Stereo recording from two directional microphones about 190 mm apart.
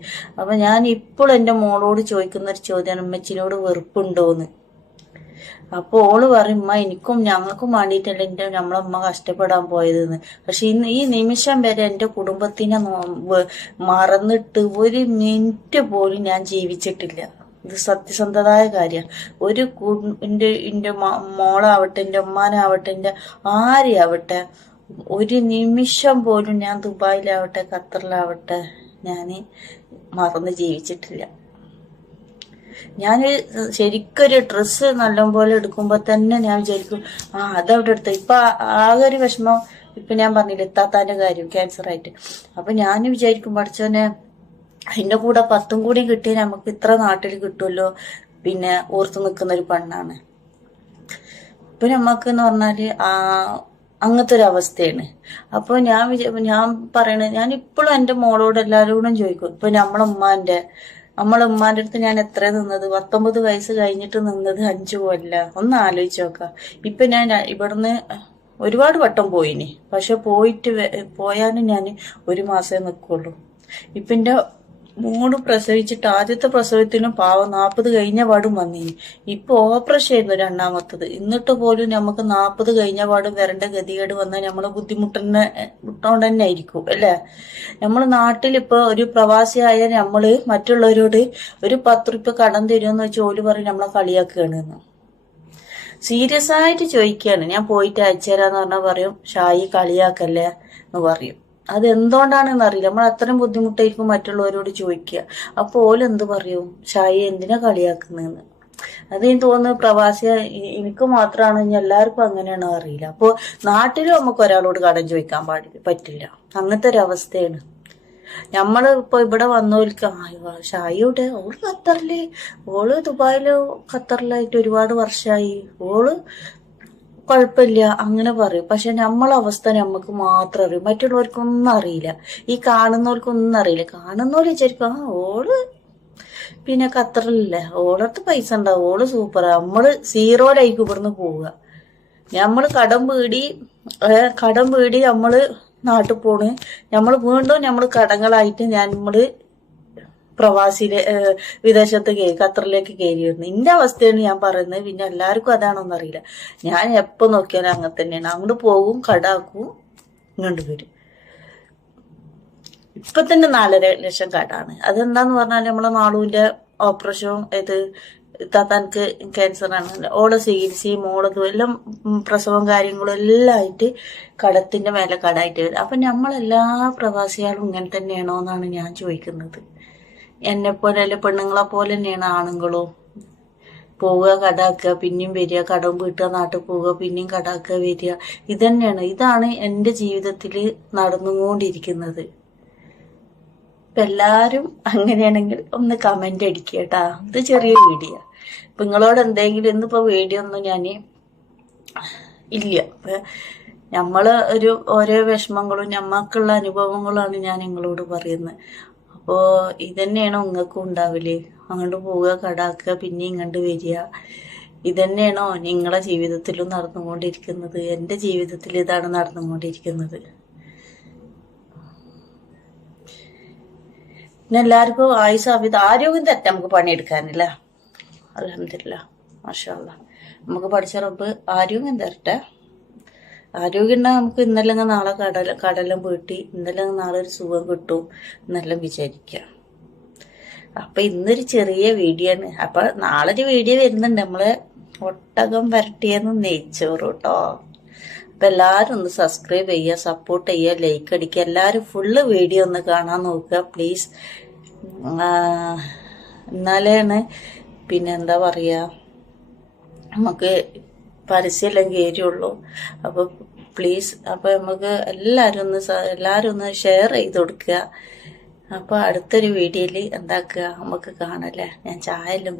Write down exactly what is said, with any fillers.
അപ്പൊ ഞാൻ ഇപ്പോൾ എൻ്റെ മോളോട് ചോദിക്കുന്ന ഒരു ചോദ്യമാണ്, ഉമ്മച്ചിനോട് വെറുപ്പുണ്ടോന്ന്. അപ്പൊ ഓള് പറയും, ഉമ്മ എനിക്കും ഞങ്ങൾക്കും വേണ്ടിയിട്ടല്ലേ എന്റെ നമ്മളമ്മ കഷ്ടപ്പെടാൻ പോയതെന്ന്. പക്ഷെ ഇന്ന് ഈ നിമിഷം വരെ എന്റെ കുടുംബത്തിനെ മറന്നിട്ട് ഒരു മിനിറ്റ് പോലും ഞാൻ ജീവിച്ചിട്ടില്ല. ഇത് സത്യസന്ധമായ കാര്യമാണ്. ഒരു എന്റെ എന്റെ മോളാവട്ടെ, എന്റെ ഉമ്മാനാവട്ടെ, എന്റെ ആരെയാവട്ടെ, ഒരു നിമിഷം പോലും ഞാൻ ദുബായിലാവട്ടെ ഖത്തറിലാവട്ടെ ഞാന് മറന്ന് ജീവിച്ചിട്ടില്ല. ഞാന് ശരിക്കൊരു ഡ്രസ്സ് നല്ലപോലെ എടുക്കുമ്പോ തന്നെ ഞാൻ വിചാരിക്കും, ആ അതവിടെ എടുത്ത. ഇപ്പൊ ആകെ ഒരു വിഷമം, ഇപ്പൊ ഞാൻ പറഞ്ഞില്ല ഇത്താത്താന്റെ കാര്യം, ക്യാൻസർ ആയിട്ട്. അപ്പൊ ഞാൻ വിചാരിക്കും, പഠിച്ചോനെ അതിന്റെ കൂടെ പത്തും കൂടി കിട്ടിയ നമുക്ക് ഇത്ര നാട്ടിൽ കിട്ടുമല്ലോ. പിന്നെ ഓർത്തു നിൽക്കുന്ന ഒരു പെണ്ണാണ്. ഇപ്പൊ നമ്മക്ക് എന്ന് പറഞ്ഞാല് ആ അങ്ങനത്തെ ഒരു അവസ്ഥയാണ്. അപ്പൊ ഞാൻ വിചാ ഞാൻ പറയണ ഞാൻ ഇപ്പോഴും എന്റെ മോളോട് എല്ലാവരോടും ചോദിക്കും. ഇപ്പൊ നമ്മളമ്മന്റെ നമ്മളെ ഉമ്മാന്റെ അടുത്ത് ഞാൻ എത്ര നിന്നത്, പത്തൊമ്പത് വയസ്സ് കഴിഞ്ഞിട്ട് നിന്നത് അഞ്ചു കൊല്ല. ഒന്ന് ആലോചിച്ച് നോക്കാം. ഇപ്പൊ ഞാൻ ഇവിടുന്ന് ഒരുപാട് വട്ടം പോയിനി, പക്ഷെ പോയിട്ട് പോയാലും ഞാൻ ഒരു മാസമേ നിൽക്കുള്ളൂ. ഇപ്പൊ എന്റെ മൂന്ന് പ്രസവിച്ചിട്ട് ആദ്യത്തെ പ്രസവത്തിനും പാവം നാപ്പത് കഴിഞ്ഞ പാടും വന്നിനി. ഇപ്പൊ ഓപ്പറേഷൻ ആയിരുന്നു രണ്ടാമത്തത്. എന്നിട്ട് പോലും നമുക്ക് നാപ്പത് കഴിഞ്ഞ പാടും വരേണ്ട ഗതികേട് വന്നാൽ നമ്മള് ബുദ്ധിമുട്ടുന്ന മുട്ടോണ്ട് തന്നെ ആയിരിക്കും അല്ലെ. നമ്മള് നാട്ടിലിപ്പോ ഒരു പ്രവാസിയായ നമ്മള് മറ്റുള്ളവരോട് ഒരു പത്ത് റുപ്യ കടം തരുമെന്ന് വെച്ച് ഓല് പറയും നമ്മളെ കളിയാക്കുകയാണെന്ന്. സീരിയസ് ആയിട്ട് ചോദിക്കുകയാണ്. ഞാൻ പോയിട്ട് അയച്ചുതരാന്ന് പറഞ്ഞാൽ പറയും ഷായി കളിയാക്കല്ലേ എന്ന് പറയും. അത് എന്തുകൊണ്ടാണെന്ന് അറിയില്ല. നമ്മൾ അത്രയും ബുദ്ധിമുട്ടായിരിക്കും മറ്റുള്ളവരോട് ചോദിക്കുക. അപ്പൊ ഓലെന്ത് പറയും, ഷായി എന്തിനാ കളിയാക്കുന്നതെന്ന്. അതെനിക്ക് തോന്നുന്നു പ്രവാസി എനിക്ക് മാത്രമാണ്, ഇനി എല്ലാവർക്കും അങ്ങനെയാണോ അറിയില്ല. അപ്പൊ നാട്ടിലും നമുക്ക് ഒരാളോട് കടം ചോദിക്കാൻ പാടില്ല പറ്റില്ല. അങ്ങനത്തെ ഒരു അവസ്ഥയാണ്. നമ്മള് ഇപ്പൊ ഇവിടെ വന്നോൽക്ക് ഷായിയുടെ ഓള് ഖത്തറില് ഓള് ദുബായില് ഖത്തറിലായിട്ട് ഒരുപാട് വർഷമായി, ഓള് കുഴപ്പമില്ല അങ്ങനെ പറയും. പക്ഷെ നമ്മളെ അവസ്ഥ നമുക്ക് മാത്രം അറിയും, മറ്റുള്ളവർക്കൊന്നും അറിയില്ല. ഈ കാണുന്നവർക്കൊന്നും അറിയില്ല. കാണുന്നവര് വിചാരിക്കും ആ ഓള് പിന്നെ ഖത്തറിലല്ലേ, ഓളടുത്ത് പൈസ ഉണ്ടാവും, ഓള് സൂപ്പറാ. നമ്മള് സീറോയിലായിരിക്കും ഇവിടുന്ന് പോവുക. നമ്മള് കടം വീടി കടം വീടി നമ്മള് നാട്ടിൽ പോണ്. നമ്മള് വീണ്ടും നമ്മള് കടങ്ങളായിട്ട് നമ്മള് പ്രവാസിയിലെ വിദേശത്ത് ഖത്തറിലേക്ക് കയറി വരുന്നത്. ഇന്റെ അവസ്ഥയാണ് ഞാൻ പറയുന്നത്. പിന്നെ എല്ലാവർക്കും അതാണോന്ന് അറിയില്ല. ഞാൻ എപ്പോ നോക്കിയാലും അങ്ങനെ തന്നെയാണ്. അങ്ങോട്ട് പോകും, കടാക്കും, ഇങ്ങോട്ട് വരും. ഇപ്പൊ തന്നെ നാലര ലക്ഷം കടാണ്. അതെന്താന്ന് പറഞ്ഞാൽ നമ്മളെ നാളൂന്റെ ഓപ്പറേഷൻ, ഇത് താത്താൻക്ക് ക്യാൻസർ ആണ്, ഓളെ ചികിത്സയും മോളതും എല്ലാം പ്രസവം കാര്യങ്ങളും എല്ലാം ആയിട്ട് കടത്തിന്റെ മേലെ കടായിട്ട് വരും. അപ്പൊ നമ്മളെല്ലാ പ്രവാസികളും ഇങ്ങനെ തന്നെയാണോ എന്നാണ് ഞാൻ ചോദിക്കുന്നത്. എന്നെ പോലെ അല്ലെ പെണ്ണുങ്ങളെ പോലെ തന്നെയാണ് ആണുങ്ങളും. പോവുക, കടാക്കുക, പിന്നെയും വരിക, കടം വീട്ടുക, നാട്ടിൽ പോവുക, പിന്നെയും കടാക്കുക, വരിക. ഇതന്നെയാണ് ഇതാണ് എന്റെ ജീവിതത്തിൽ നടന്നുകൊണ്ടിരിക്കുന്നത്. ഇപ്പൊ എല്ലാരും അങ്ങനെയാണെങ്കിൽ ഒന്ന് കമന്റ് അടിക്കുക കേട്ടാ. ഇത് ചെറിയ വീഡിയോ. ഇപ്പൊ നിങ്ങളോട് എന്തെങ്കിലും ഇന്നിപ്പോ വീഡിയോ ഒന്നും ഞാന് ഇല്ല. ഇപ്പൊ നമ്മള് ഒരു ഓരോ വിഷമങ്ങളും ഞമ്മക്കുള്ള അനുഭവങ്ങളാണ് ഞാൻ നിങ്ങളോട് പറയുന്നത്. അപ്പോ ഇതന്നെയാണോ നിങ്ങൾക്കും ഉണ്ടാവില്ലേ? അങ്ങോട്ട് പോവുക, കടാക്കുക, പിന്നെ ഇങ്ങോട്ട് വരിക. ഇതന്നെയാണോ നിങ്ങളെ ജീവിതത്തിലും നടന്നുകൊണ്ടിരിക്കുന്നത്? എന്റെ ജീവിതത്തിൽ ഇതാണ് നടന്നുകൊണ്ടിരിക്കുന്നത്. പിന്നെ എല്ലാവർക്കും ആയുസ് ആഫിയത്ത് ആരോഗ്യം തെറ്റ നമുക്ക് പണിയെടുക്കാനില്ല. അൽഹംദുലില്ലാ മാഷാ അല്ലാഹ്. നമുക്ക് പഠിച്ച റബ്ബ് ആരോഗ്യം തരട്ടെ. ആരോഗ്യം ഉണ്ടെങ്കിൽ നമുക്ക് ഇന്നല്ലെങ്കിൽ നാളെ കടല കടലം വീട്ടി ഇന്നല്ലെങ്കിൽ നാളെ ഒരു സുഖം കിട്ടും എന്നെല്ലാം വിചാരിക്കാം. അപ്പൊ ഇന്നൊരു ചെറിയ വീഡിയോ ആണ്. അപ്പൊ നാളെ ഒരു വീഡിയോ വരുന്നുണ്ട്. നമ്മള് ഒട്ടകം വരട്ടിയെന്ന് നെയ്ച്ചോറ് കേട്ടോ. അപ്പൊ എല്ലാരും ഒന്ന് സബ്സ്ക്രൈബ് ചെയ്യുക, സപ്പോർട്ട് ചെയ്യുക, ലൈക്ക് അടിക്കുക. എല്ലാരും ഫുള്ള് വീഡിയോ ഒന്ന് കാണാൻ നോക്കുക പ്ലീസ്. എന്നാലാണ് പിന്നെ എന്താ പറയാ നമുക്ക് പരസ്യമെല്ലാം കയറിയുള്ളൂ. അപ്പൊ പ്ലീസ് അപ്പൊ നമുക്ക് എല്ലാരും ഒന്ന് എല്ലാരും ഒന്ന് ഷെയർ ചെയ്ത് കൊടുക്കുക. അപ്പൊ അടുത്തൊരു വീഡിയോയില് എന്താക്കുക നമുക്ക് കാണല്ലേ. ഞാൻ ചായ എല്ലാം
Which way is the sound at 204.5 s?
15° right (ahead or behind).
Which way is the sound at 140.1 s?
15° right (ahead or behind).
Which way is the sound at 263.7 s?
15° right (ahead or behind).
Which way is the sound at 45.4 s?
15° right (ahead or behind).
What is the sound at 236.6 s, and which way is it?
Speech, 15° right (ahead or behind).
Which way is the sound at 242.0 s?
15° right (ahead or behind).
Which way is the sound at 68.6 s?
15° right (ahead or behind).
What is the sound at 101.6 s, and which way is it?
A woman's voice, 15° right (ahead or behind).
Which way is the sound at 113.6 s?
10° right (ahead or behind).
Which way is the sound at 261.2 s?
15° right (ahead or behind).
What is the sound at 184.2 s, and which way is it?
A woman's voice, 15° right (ahead or behind).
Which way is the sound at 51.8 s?
15° right (ahead or behind).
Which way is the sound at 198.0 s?
15° right (ahead or behind).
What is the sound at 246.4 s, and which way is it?
A woman's voice, 30° left (ahead or behind).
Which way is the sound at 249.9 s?
15° right (ahead or behind).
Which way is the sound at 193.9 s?
15° right (ahead or behind).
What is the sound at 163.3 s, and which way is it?
A woman's voice, 10° right (ahead or behind).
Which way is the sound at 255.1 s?
15° right (ahead or behind).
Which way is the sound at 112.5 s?
15° right (ahead or behind).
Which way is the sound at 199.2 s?
15° right (ahead or behind).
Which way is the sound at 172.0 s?
Centre (ahead or behind).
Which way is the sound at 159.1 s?
15° right (ahead or behind).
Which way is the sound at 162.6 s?
15° right (ahead or behind).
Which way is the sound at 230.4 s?
20° right (ahead or behind).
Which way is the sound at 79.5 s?
15° right (ahead or behind).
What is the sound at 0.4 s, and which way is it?
A woman's voice, 15° right (ahead or behind).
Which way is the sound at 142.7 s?
10° right (ahead or behind).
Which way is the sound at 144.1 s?
15° right (ahead or behind).